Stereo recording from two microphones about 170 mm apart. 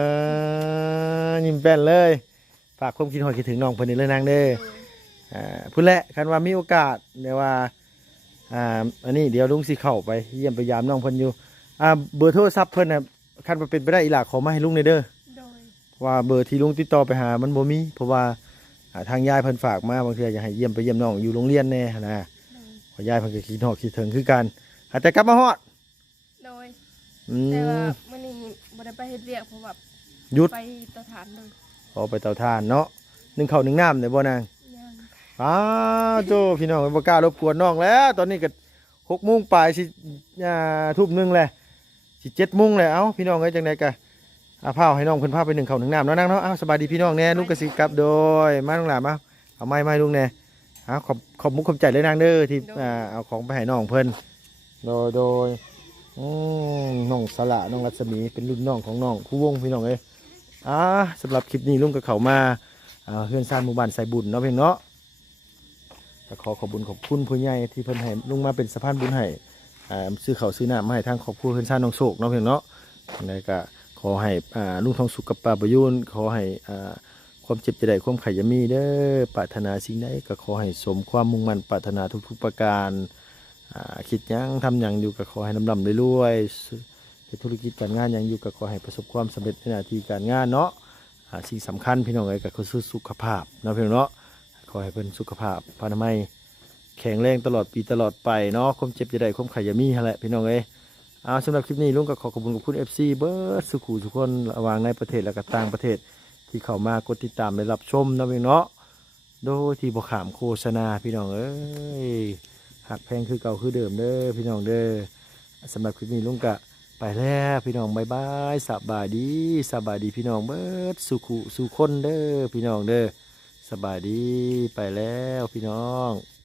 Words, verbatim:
เออยิ้มแป้นเลยฝากความคิดหอยคิดถึงน้องเพิ่นนี่เลยนางเด้ออ่าพุ่นแหละคันว่ามีโอกาสเดี๋ยวว่าอ่าอันนี้เดี๋ยวลุงสิเข้าไปเยี่ยมไปยามน้องเพิ่นอยู่อ่าเบอร์โทรศัพท์เพิ่นน่ะคันว่าเป็นไปได้อีหล่าขอมาให้ลุงเด้อว่าเบอร์ที่ลุงติดต่อไปหามันบ่มีเพราะว่าทางยายเพิ่นฝากมาบางทีอยากให้เยี่ยมไปเยี่ยมน้องอยู่โรงเรียนแน่นะเพราะยายเพิ่นก็คิดฮอดคิดถึงคือกันอาจจะกลับมาฮอดโดยแต่ว่ามื้อนี้บ่ได้ไปเฮ็ดเวียกเพราะว่าหยุดไปเตาถ่านเลยพอไปเตาถ่านเนาะนึ่งข้าวนึ่งน้ำได้บ่นางยังอ้าวโจพี่น้องบ่กล้ารบกวนน้องแล้วตอนนี้ก็หกโมงปลายสิอ่าทุ่มนึงแหละสิเจ็ดโมงแล้วเอ้าพี่น้องเอ้ยจังได๋กะอาพาให้น้องเพิ่นพาไปหนึ่งข้าวหนึ่งน้ำเนาะนั่งเนาะอ้าวสบายดีพี่น้องแน่ลุงกสิกลับโดยมาลุงหลานมาเอาไม้ไม้ลุงแน่อ้าวขอบขอบมุกขอบใจเลยนางเด้อที่อ่าเอาของไปให้น้องเพิ่นโดยโดยอืมน้องสละน้องรัศมีเป็นรุ่นน้องของน้องผู้วงพี่น้องเอ้ยอ่าสำหรับคลิปนี้ลุงกับเขามาอ่าเฮือนซ่านหมู่บ้านใส่บุญเนาะเพียงเนาะก็ขอขอบคุญขอบคุณผู้ใหญ่ที่เพิ่นให้ลุงมาเป็นสะพานบุญให้อ่าซื้อข้าวซื้อน้ำมาให้ทางครอบครัวเฮือนซ่านน้องโศกเนาะเพียงเนาะในก็ขอให้ลุงทองสุขกับป้าประยุนขอให้ความเจ็บจะได้ความไข่ยามีเด้อปรารถนาสิ่งใดก็ขอให้สมความมุ่งมั่นปรารถนาทุกๆประการคิดยังทำยังอยู่ก็ขอให้น้ำดำรวยๆธุรกิจการงานยังอยู่ก็ขอให้ประสบความสำเร็จในหน้าที่การงานเนาะสิ่งสำคัญพี่น้องเอ้ยก็คือสุขภาพเนาะพี่น้องเนาะขอให้เป็นสุขภาพพานามัยแข็งแรงตลอดปีตลอดไปเนาะความเจ็บจะได้ความไข่ยามีแหละพี่น้องเอ้ยเอาสำหรับคลิปนี้ลุงก็ขอขอบคุณกับคุณ เอฟ ซี เบิร์ดสุขุทุกคนระหว่างในประเทศและก็ต่างประเทศที่เข้ามากดติดตามและรับชมนะพี่น้องโดยที่บ่ขามโฆษณาพี่น้องเอ้ยหักแพงคือเก่าคือเดิมเด้อพี่น้องเด้อสำหรับคลิปนี้ลุงก็ไปแล้วพี่น้องบายบายสบายดีสบายดีพี่น้องเบิร์ดสุขุสุคนเด้อพี่น้องเด้อสบายดีไปแล้วพี่น้อง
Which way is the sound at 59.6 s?
Centre (ahead or behind).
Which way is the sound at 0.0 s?
Centre (ahead or behind).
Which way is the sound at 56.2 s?
30° right (ahead or behind).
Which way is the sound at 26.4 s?
Centre (ahead or behind).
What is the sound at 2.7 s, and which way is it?
Speech, 5° right (ahead or behind).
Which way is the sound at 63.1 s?
25° left (ahead or behind).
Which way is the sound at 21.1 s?
Centre (ahead or behind).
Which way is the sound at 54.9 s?
20° right (ahead or behind).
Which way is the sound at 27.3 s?
Centre (ahead or behind).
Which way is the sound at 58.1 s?
15° right (ahead or behind).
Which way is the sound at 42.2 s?
5° right (ahead or behind).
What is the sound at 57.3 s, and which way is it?
Speech, 25° right (ahead or behind).